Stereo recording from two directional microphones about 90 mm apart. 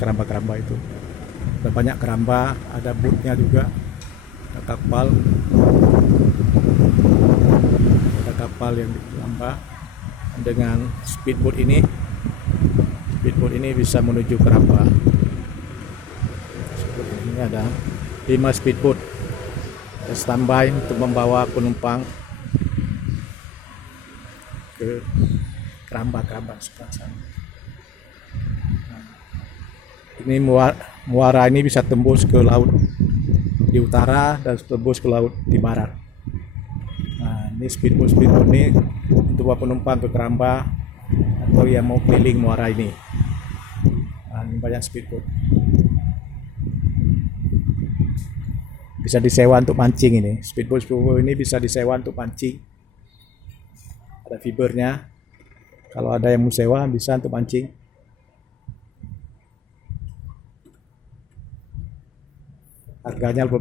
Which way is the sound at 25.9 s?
35° left (ahead or behind).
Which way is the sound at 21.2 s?
20° left (ahead or behind).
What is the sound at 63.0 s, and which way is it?
A man's voice, 5° left (ahead or behind).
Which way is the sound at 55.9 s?
35° right (ahead or behind).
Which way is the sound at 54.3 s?
5° left (ahead or behind).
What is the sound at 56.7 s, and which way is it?
Speech, 15° right (ahead or behind).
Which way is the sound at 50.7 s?
Centre (ahead or behind).